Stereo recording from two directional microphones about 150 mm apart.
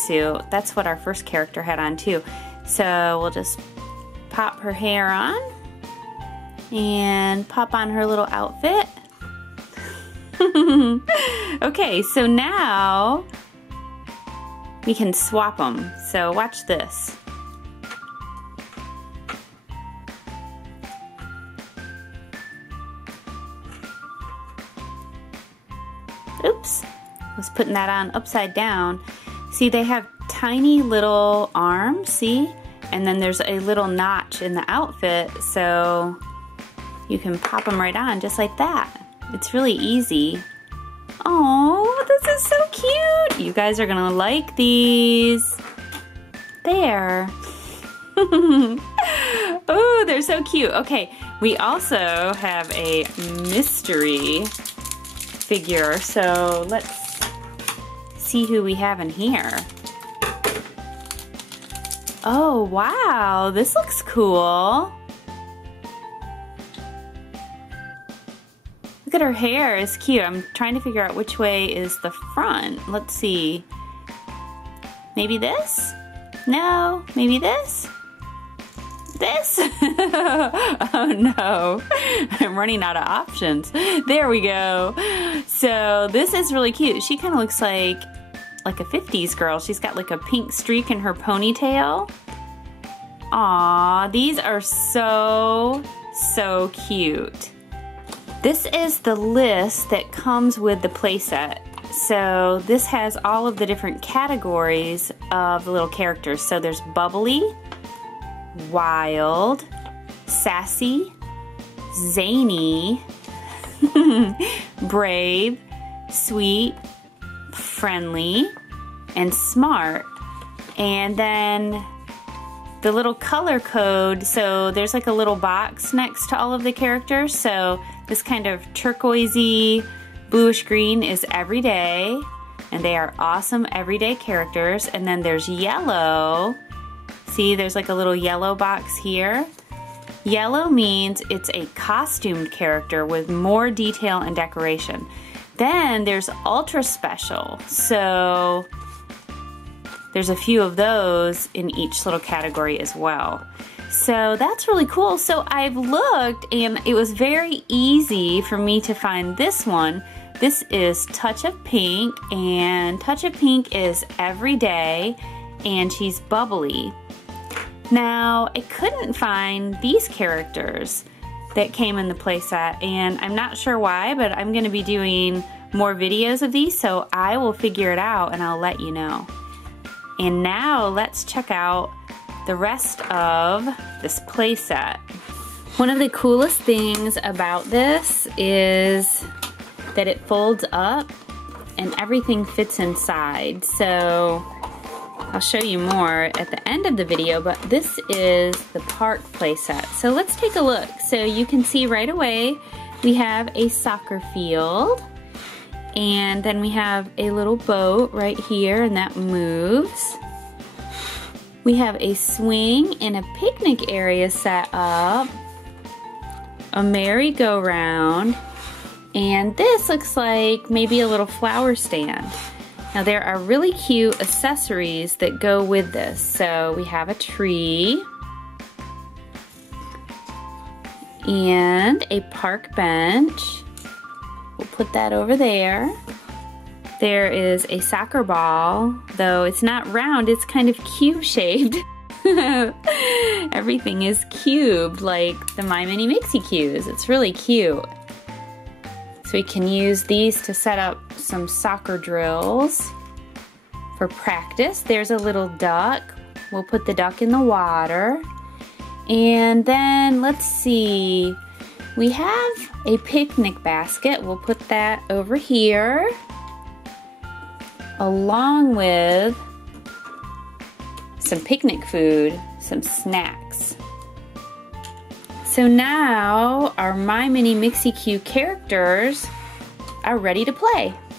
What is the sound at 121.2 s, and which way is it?
Speech, 45° left (ahead or behind).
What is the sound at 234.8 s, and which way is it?
Speech, 35° left (ahead or behind).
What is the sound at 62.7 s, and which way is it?
Speech, 40° left (ahead or behind).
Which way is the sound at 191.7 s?
10° right (ahead or behind).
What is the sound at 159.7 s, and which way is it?
Speech, 45° left (ahead or behind).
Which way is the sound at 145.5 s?
45° left (ahead or behind).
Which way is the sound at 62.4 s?
10° left (ahead or behind).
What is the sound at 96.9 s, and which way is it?
Music, 45° left (ahead or behind).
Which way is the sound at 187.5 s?
Centre (ahead or behind).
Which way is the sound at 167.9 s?
45° left (ahead or behind).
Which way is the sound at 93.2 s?
40° left (ahead or behind).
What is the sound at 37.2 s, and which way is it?
Speech, centre (ahead or behind).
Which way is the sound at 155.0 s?
50° left (ahead or behind).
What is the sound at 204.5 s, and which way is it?
A woman's voice, 40° left (ahead or behind).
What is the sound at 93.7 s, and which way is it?
Speech, 40° left (ahead or behind).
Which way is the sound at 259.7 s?
35° left (ahead or behind).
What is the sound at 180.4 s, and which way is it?
Speech, 40° left (ahead or behind).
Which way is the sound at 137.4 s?
45° left (ahead or behind).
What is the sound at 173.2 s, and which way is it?
Speech, centre (ahead or behind).